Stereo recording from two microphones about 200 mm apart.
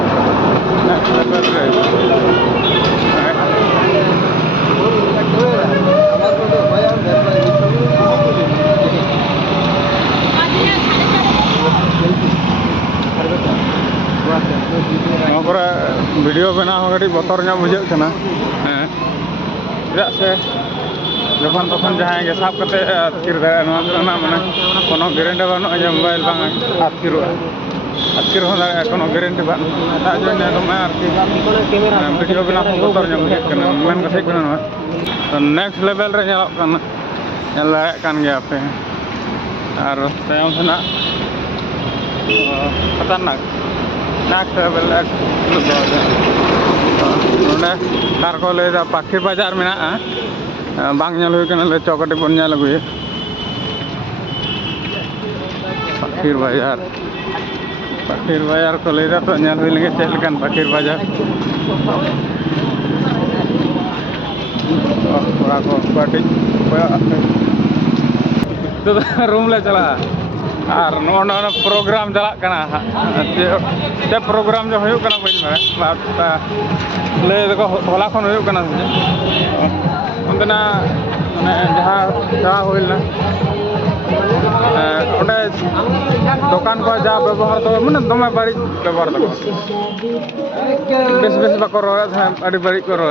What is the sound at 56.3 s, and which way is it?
Speech, 20° right (ahead or behind).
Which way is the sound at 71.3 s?
5° left (ahead or behind).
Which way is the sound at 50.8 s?
20° right (ahead or behind).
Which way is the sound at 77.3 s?
10° right (ahead or behind).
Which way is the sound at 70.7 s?
20° left (ahead or behind).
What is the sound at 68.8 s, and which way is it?
Speech, 25° left (ahead or behind).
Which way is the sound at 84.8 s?
5° left (ahead or behind).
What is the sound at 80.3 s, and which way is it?
A man's voice, 25° left (ahead or behind).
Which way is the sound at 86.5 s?
15° left (ahead or behind).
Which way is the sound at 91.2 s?
20° left (ahead or behind).